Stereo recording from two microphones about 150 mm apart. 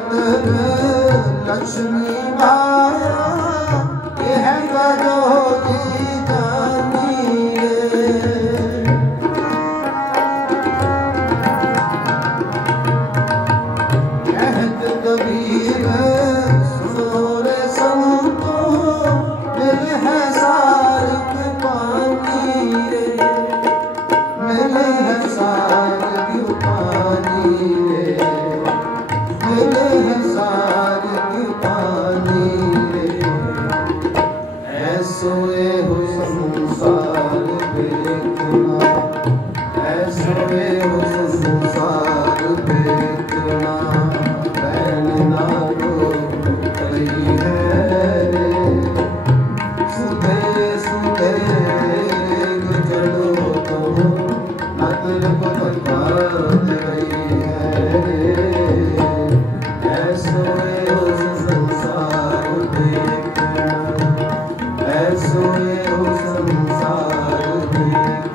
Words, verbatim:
लक्ष्मी माया यह करो जी जानिए। कहत कबीर सुनो रे संतो मिल है सारंग पानी रे, मिल है सारंग पानी रे, मिल है सारंग पानी रे। ऐसो हो संसार देखना, ऐसो हो संसार देखना, पहलना तो कही है रे। सुधे सुधे चलो तो नदर को बर्बाद रही है रे। ऐसो हो संसार देखना, ऐसो हो संसार देखना।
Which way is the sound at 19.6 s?
20° left (ahead or behind).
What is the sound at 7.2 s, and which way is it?
Music, 25° left (ahead or behind).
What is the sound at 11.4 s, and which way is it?
Tabla, 20° left (ahead or behind).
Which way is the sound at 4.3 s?
20° left (ahead or behind).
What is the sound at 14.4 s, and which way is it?
Carnatic music, 20° left (ahead or behind).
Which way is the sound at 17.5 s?
25° left (ahead or behind).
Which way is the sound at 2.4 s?
25° left (ahead or behind).